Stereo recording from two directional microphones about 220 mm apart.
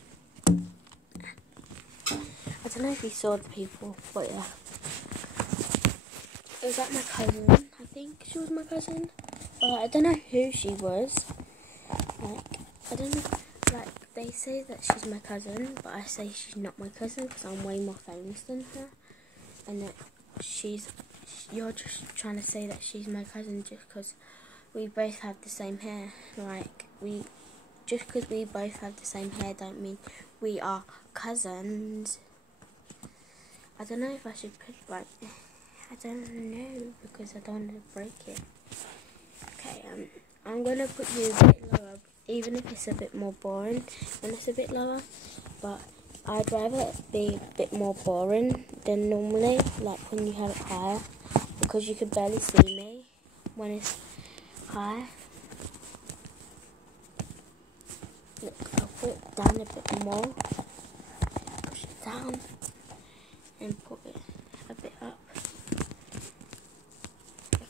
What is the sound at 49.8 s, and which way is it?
Speech, 25° right (ahead or behind).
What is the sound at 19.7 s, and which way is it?
Speech, 10° right (ahead or behind).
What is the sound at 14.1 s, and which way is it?
Speech, 10° left (ahead or behind).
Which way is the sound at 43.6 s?
Centre (ahead or behind).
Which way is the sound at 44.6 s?
55° left (ahead or behind).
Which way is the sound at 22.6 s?
5° left (ahead or behind).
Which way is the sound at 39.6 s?
5° left (ahead or behind).